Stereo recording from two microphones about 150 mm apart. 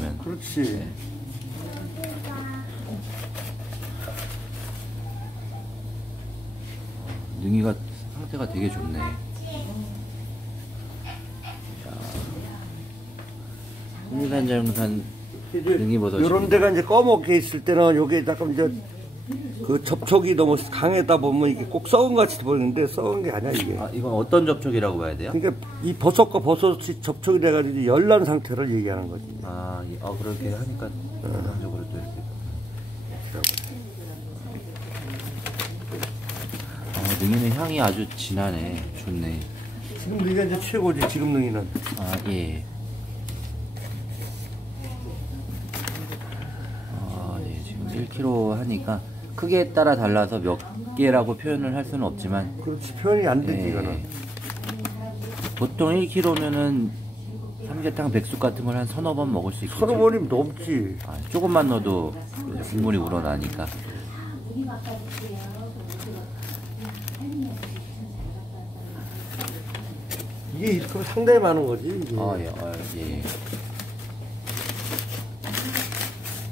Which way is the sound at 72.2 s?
5° right (ahead or behind).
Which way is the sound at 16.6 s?
25° right (ahead or behind).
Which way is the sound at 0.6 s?
15° left (ahead or behind).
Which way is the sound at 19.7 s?
35° right (ahead or behind).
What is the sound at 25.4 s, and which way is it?
Speech, 30° right (ahead or behind).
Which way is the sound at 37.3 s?
5° right (ahead or behind).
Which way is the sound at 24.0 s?
5° left (ahead or behind).